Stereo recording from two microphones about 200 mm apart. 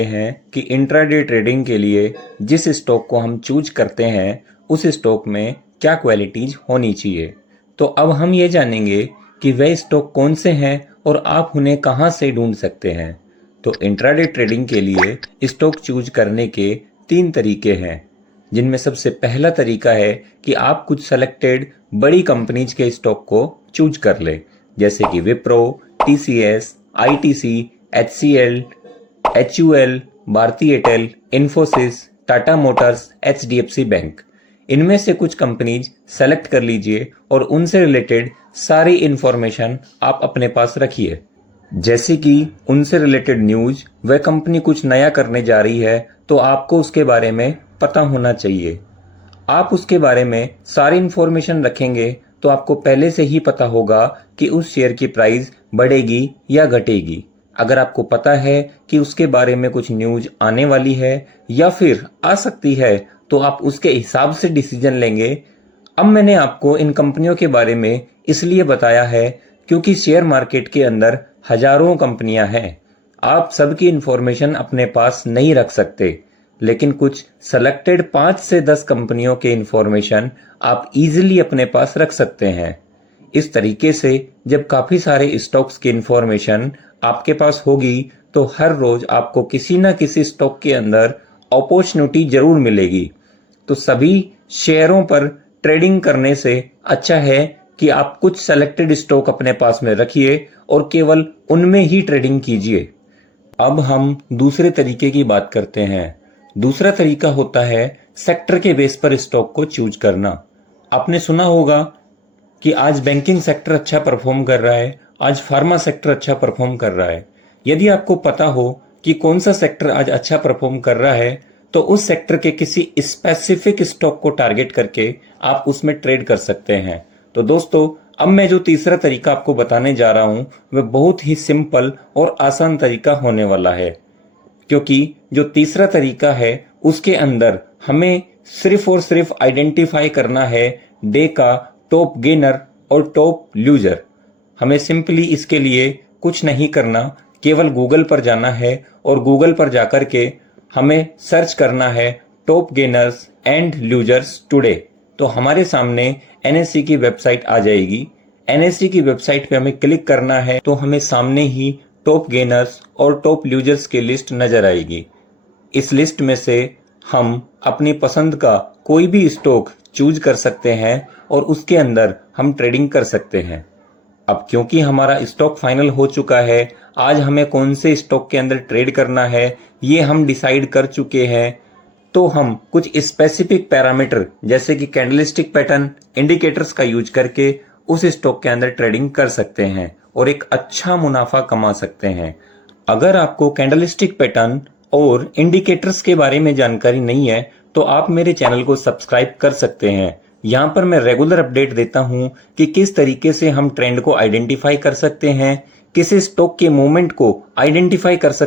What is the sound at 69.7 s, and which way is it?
Speech, 60° left (ahead or behind).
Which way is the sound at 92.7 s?
65° left (ahead or behind).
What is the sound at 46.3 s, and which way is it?
Speech, 60° left (ahead or behind).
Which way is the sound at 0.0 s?
65° left (ahead or behind).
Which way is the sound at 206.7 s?
65° left (ahead or behind).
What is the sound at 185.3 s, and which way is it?
Speech, 60° left (ahead or behind).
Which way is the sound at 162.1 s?
65° left (ahead or behind).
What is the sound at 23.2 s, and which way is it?
Speech, 60° left (ahead or behind).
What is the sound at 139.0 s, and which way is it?
Speech, 65° left (ahead or behind).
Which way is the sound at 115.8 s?
65° left (ahead or behind).